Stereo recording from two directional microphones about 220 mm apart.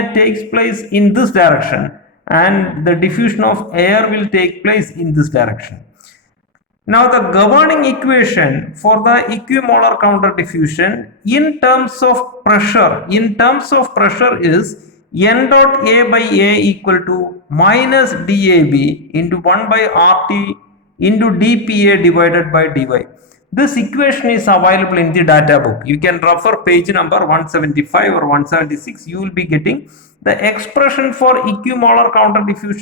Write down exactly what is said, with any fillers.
takes place in this direction and the diffusion of air will take place in this direction. Now the governing equation for the equimolar counter diffusion in terms of pressure, in terms of pressure is N dot A by A equal to minus D A B into one by R T into D P A divided by D Y. This equation is available in the data book. You can refer page number one seventy-five or one seventy-six. You will be getting the expression for equimolar counter diffusion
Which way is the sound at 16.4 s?
45° left (ahead or behind).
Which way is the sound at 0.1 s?
40° left (ahead or behind).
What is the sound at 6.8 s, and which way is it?
A man's voice, 50° left (ahead or behind).